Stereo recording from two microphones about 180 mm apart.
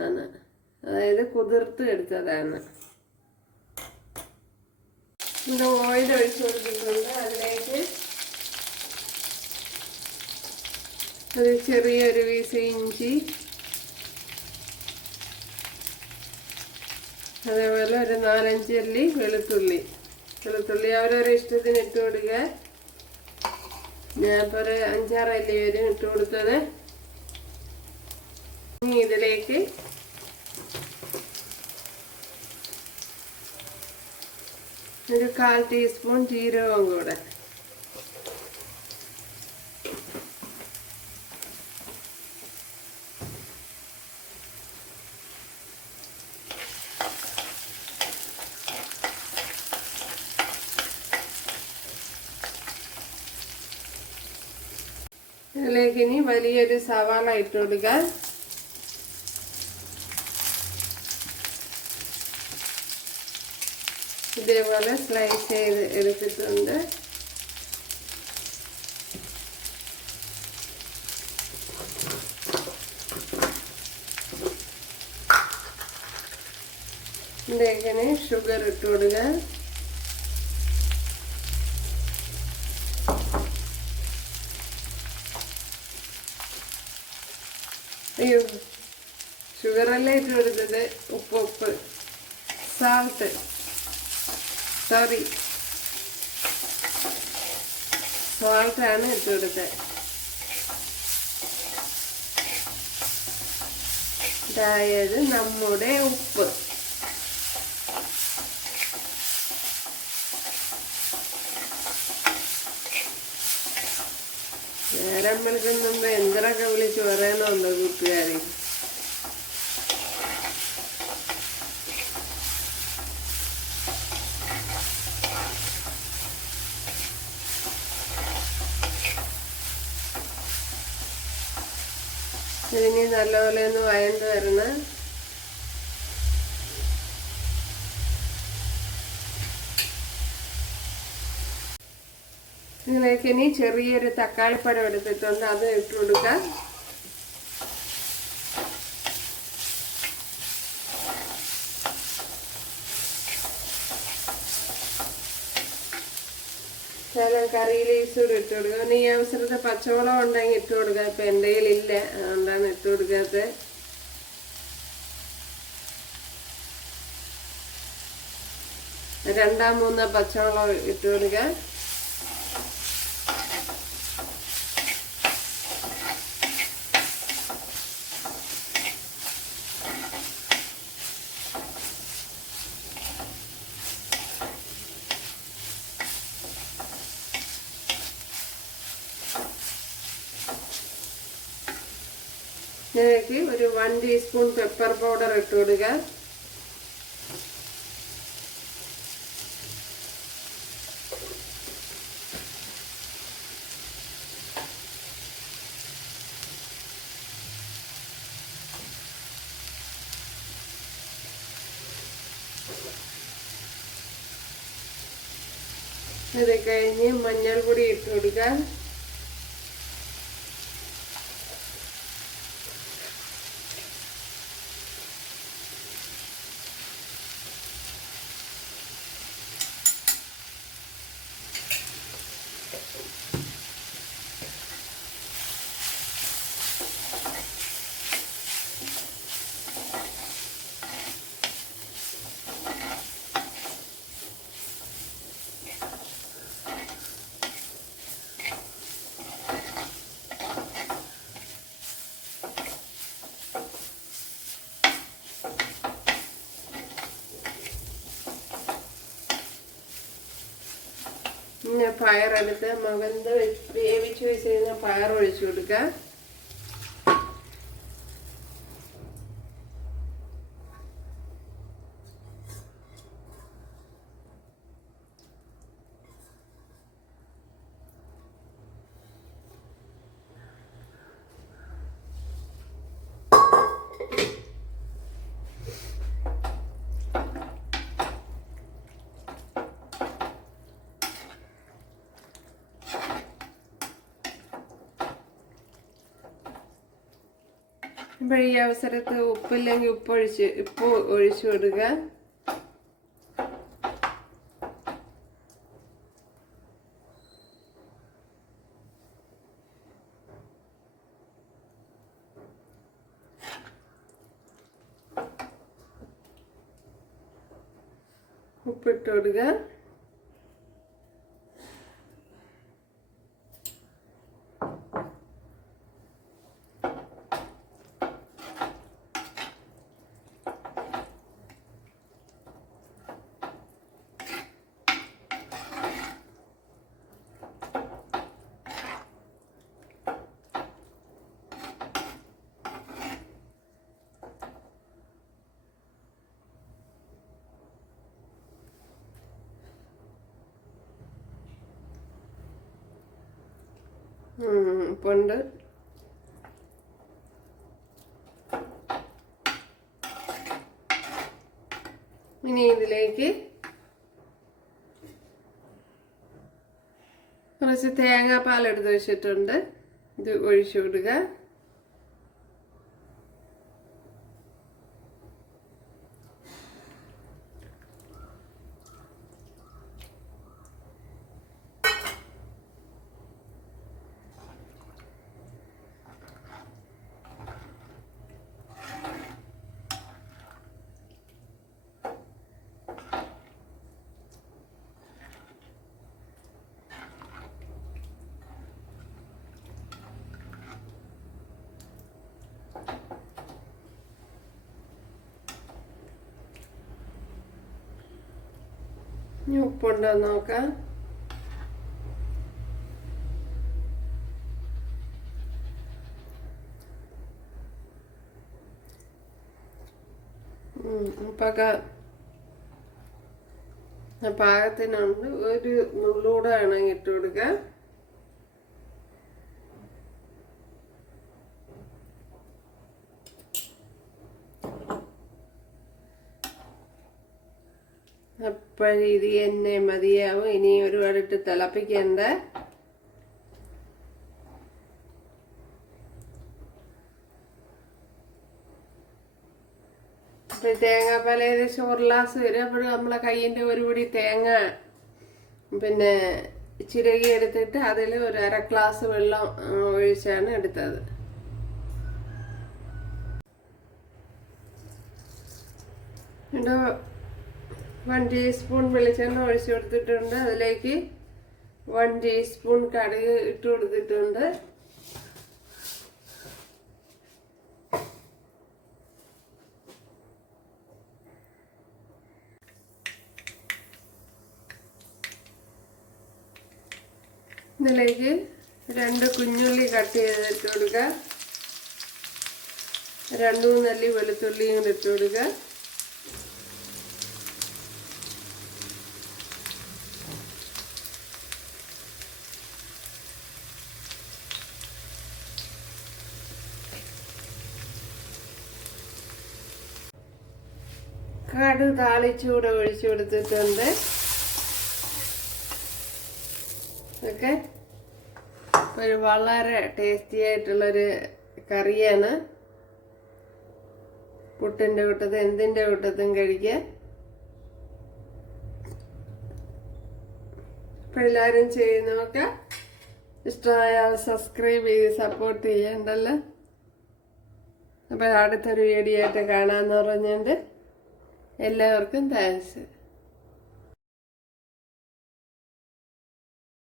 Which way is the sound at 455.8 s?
55° left (ahead or behind).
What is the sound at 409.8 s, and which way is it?
A woman's voice, 60° left (ahead or behind).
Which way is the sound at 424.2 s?
55° left (ahead or behind).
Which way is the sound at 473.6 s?
65° left (ahead or behind).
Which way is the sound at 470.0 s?
65° left (ahead or behind).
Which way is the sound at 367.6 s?
70° left (ahead or behind).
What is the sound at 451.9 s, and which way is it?
Speech, 60° left (ahead or behind).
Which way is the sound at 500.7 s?
5° right (ahead or behind).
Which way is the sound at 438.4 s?
55° left (ahead or behind).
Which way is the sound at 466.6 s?
65° left (ahead or behind).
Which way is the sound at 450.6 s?
45° left (ahead or behind).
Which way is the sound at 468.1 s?
65° left (ahead or behind).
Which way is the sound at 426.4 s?
70° left (ahead or behind).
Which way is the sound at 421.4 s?
55° left (ahead or behind).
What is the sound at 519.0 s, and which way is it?
Speech, 65° left (ahead or behind).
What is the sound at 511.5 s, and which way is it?
Speech, 50° left (ahead or behind).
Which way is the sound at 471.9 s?
65° left (ahead or behind).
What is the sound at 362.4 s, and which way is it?
A woman's voice, 50° left (ahead or behind).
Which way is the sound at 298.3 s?
55° left (ahead or behind).